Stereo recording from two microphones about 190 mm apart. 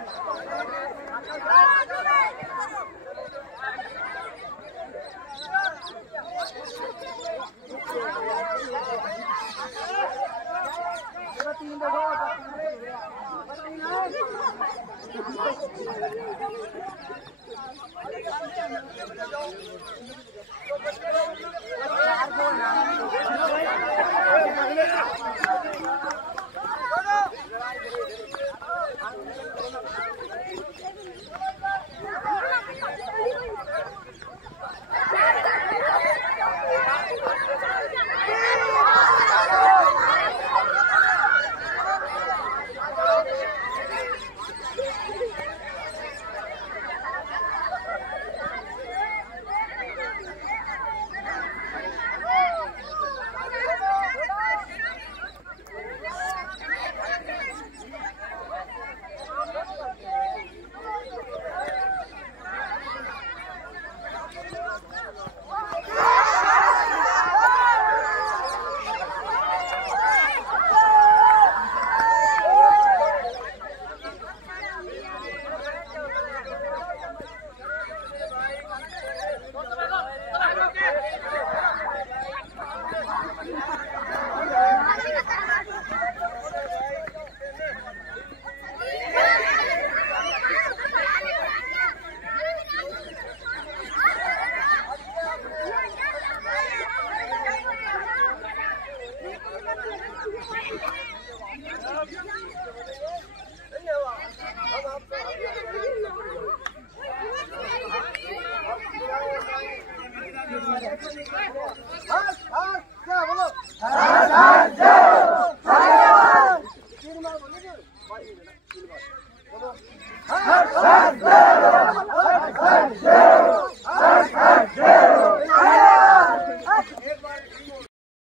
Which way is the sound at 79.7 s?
30° left (ahead or behind).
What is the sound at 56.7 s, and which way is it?
Chatter, 60° left (ahead or behind).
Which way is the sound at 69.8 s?
15° right (ahead or behind).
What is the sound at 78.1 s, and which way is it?
Chatter, 55° left (ahead or behind).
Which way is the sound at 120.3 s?
10° left (ahead or behind).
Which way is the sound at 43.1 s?
50° left (ahead or behind).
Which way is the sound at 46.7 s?
50° left (ahead or behind).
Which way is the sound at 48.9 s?
60° left (ahead or behind).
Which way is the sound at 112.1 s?
10° left (ahead or behind).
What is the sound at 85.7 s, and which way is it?
Hubbub, 55° left (ahead or behind).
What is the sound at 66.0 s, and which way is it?
Snicker, 20° right (ahead or behind).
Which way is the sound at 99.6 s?
50° left (ahead or behind).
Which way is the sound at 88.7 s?
50° left (ahead or behind).